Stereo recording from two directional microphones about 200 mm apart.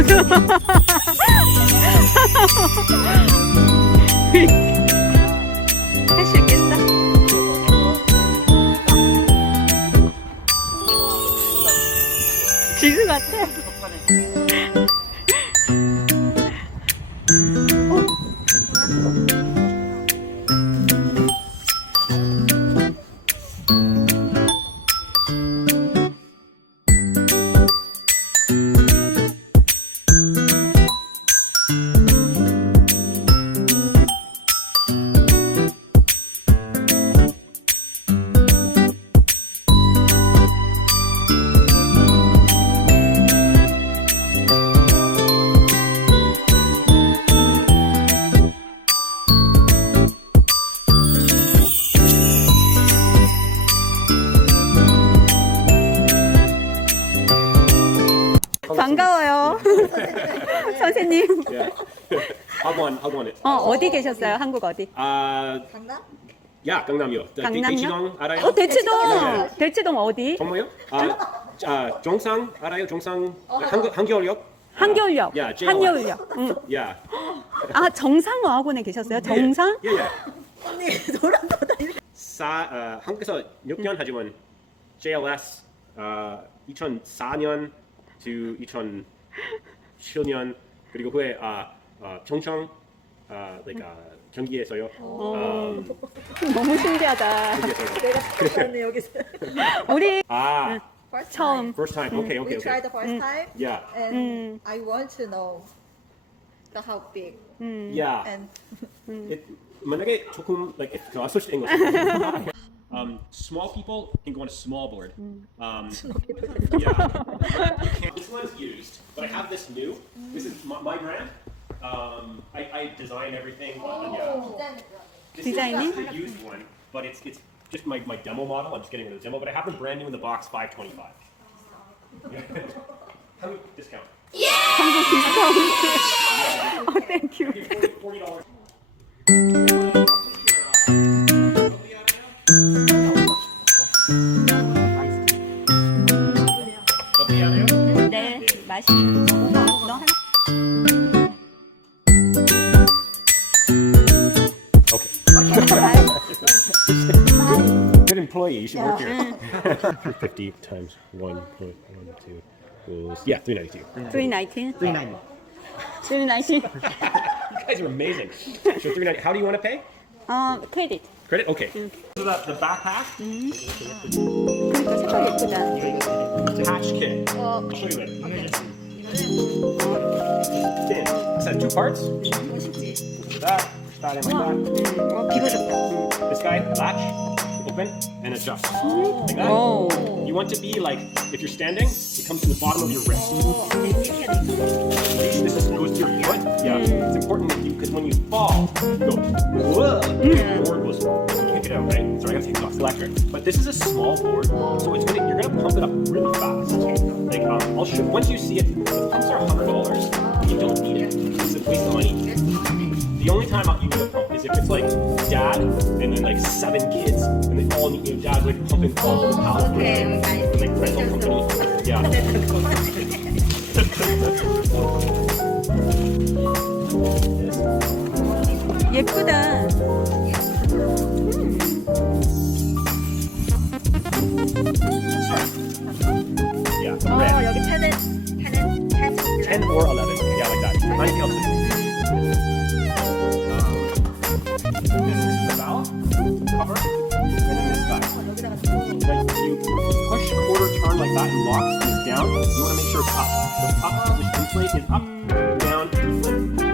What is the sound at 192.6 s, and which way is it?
Speech, centre (ahead or behind).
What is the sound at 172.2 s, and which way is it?
Speech, 25° right (ahead or behind).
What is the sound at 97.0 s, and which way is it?
Speech, 15° right (ahead or behind).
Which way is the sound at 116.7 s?
15° right (ahead or behind).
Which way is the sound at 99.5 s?
Centre (ahead or behind).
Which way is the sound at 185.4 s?
Centre (ahead or behind).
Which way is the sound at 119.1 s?
25° left (ahead or behind).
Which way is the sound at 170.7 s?
30° right (ahead or behind).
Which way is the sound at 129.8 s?
20° right (ahead or behind).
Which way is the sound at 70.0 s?
10° right (ahead or behind).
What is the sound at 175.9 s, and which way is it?
Music, centre (ahead or behind).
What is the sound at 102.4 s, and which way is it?
Speech, 50° right (ahead or behind).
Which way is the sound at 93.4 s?
10° right (ahead or behind).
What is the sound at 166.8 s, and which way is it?
Speech, 60° right (ahead or behind).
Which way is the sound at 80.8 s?
50° right (ahead or behind).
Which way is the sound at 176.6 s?
20° right (ahead or behind).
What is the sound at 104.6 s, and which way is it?
Speech, 50° right (ahead or behind).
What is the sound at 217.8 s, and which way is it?
Music, centre (ahead or behind).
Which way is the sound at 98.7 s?
50° right (ahead or behind).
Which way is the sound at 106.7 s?
45° right (ahead or behind).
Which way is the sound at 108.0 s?
20° right (ahead or behind).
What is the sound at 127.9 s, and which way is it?
Speech, 20° right (ahead or behind).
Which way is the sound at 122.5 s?
15° right (ahead or behind).